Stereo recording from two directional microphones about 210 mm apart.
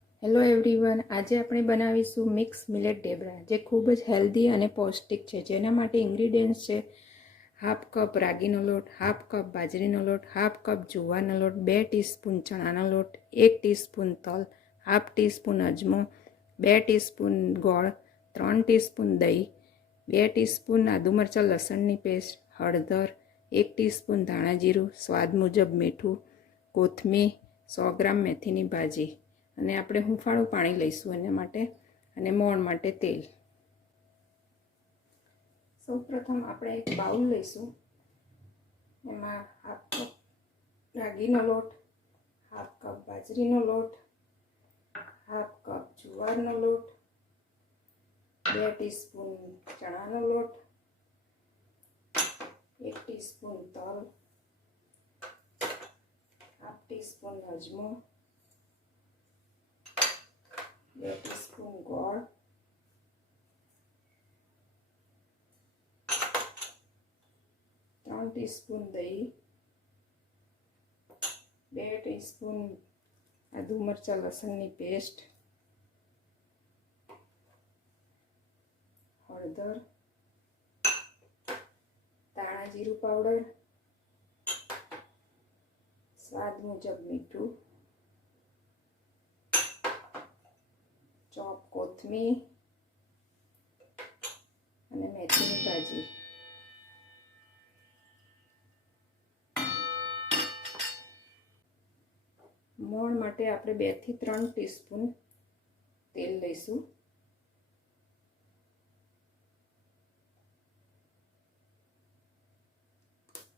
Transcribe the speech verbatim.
Hello everyone, આજે આપણે બનાવીશું મિક્સ મિલેટ ઢેબરા, જે ખૂબ જ હેલ્ધી અને પૌષ્ટિક છે. જેના માટે ઇન્ગ્રીડિયન્ટ્સ છે હાફ કપ રાગીનો લોટ, હાફ કપ બાજરીનો લોટ, હાફ કપ જુવારનો લોટ, બે ટીસ્પૂન ચણાનો લોટ, એક ટીસ્પૂન તલ, હાફ ટીસ્પૂન અજમો, બે ટીસ્પૂન ગોળ, ત્રણ ટીસ્પૂન દહીં, બે ટીસ્પૂન આદુ મરચાં લસણની પેસ્ટ, હળદર, એક ટીસ્પૂન ધાણા જીરું, સ્વાદ મુજબ મીઠું, કોથમીર, સો ગ્રામ મેથીની ભાજી અને આપણે હુંફાળું પાણી લઈશું એના માટે અને મોણ માટે તેલ. સૌપ્રથમ આપણે એક બાઉલ લઈશું, એમાં હાફ કપ રાગીનો લોટ, હાફ કપ બાજરીનો લોટ, હાફ કપ જુવારનો લોટ, બે ટીસ્પૂન ચણાનો લોટ, એક ટીસ્પૂન તલ, હાફ ટીસ્પૂન અજમો, બે ટીસ્પૂન ગોળ, ત્રણ ટીસ્પૂન દહીં, બે ટીસ્પૂન આદુ મરચાં લસણની પેસ્ટ, હળદર, ધાણા જીરું પાવડર, સ્વાદ મુજબ મીઠું, ચોપ કોથમીર અને મેથીની ભાજી. મોણ માટે આપણે બે થી ત્રણ ટીસ્પૂન તેલ લઈશું.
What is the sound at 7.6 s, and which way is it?
A woman's voice, 45° left (ahead or behind).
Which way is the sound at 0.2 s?
20° left (ahead or behind).